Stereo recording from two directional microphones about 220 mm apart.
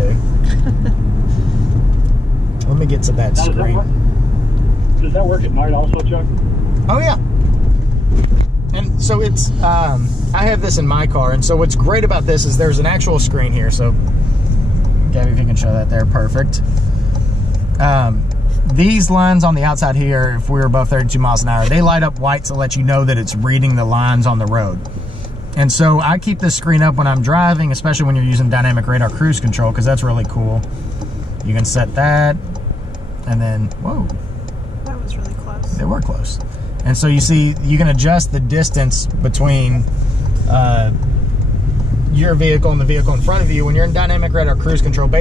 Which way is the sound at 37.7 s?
25° right (ahead or behind).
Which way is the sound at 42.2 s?
25° right (ahead or behind).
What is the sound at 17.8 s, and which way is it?
Speech, 25° right (ahead or behind).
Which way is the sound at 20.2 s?
20° right (ahead or behind).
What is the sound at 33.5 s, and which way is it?
Speech, 20° right (ahead or behind).